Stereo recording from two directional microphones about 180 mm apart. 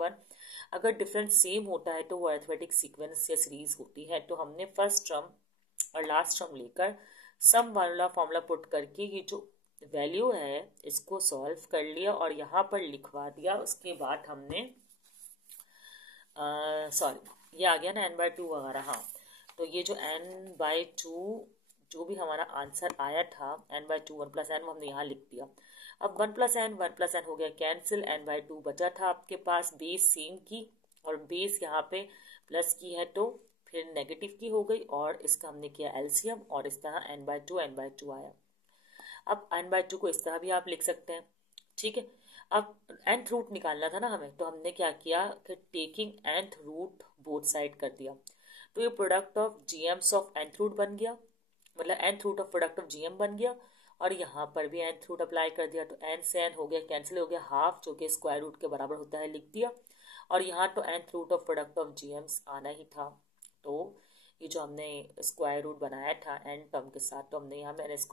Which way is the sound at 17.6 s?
35° right (ahead or behind).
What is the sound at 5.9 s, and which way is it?
Speech, 35° right (ahead or behind).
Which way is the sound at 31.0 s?
30° right (ahead or behind).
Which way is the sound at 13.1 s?
45° right (ahead or behind).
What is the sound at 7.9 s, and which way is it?
Speech, 35° right (ahead or behind).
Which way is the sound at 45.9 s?
30° right (ahead or behind).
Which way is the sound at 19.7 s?
30° right (ahead or behind).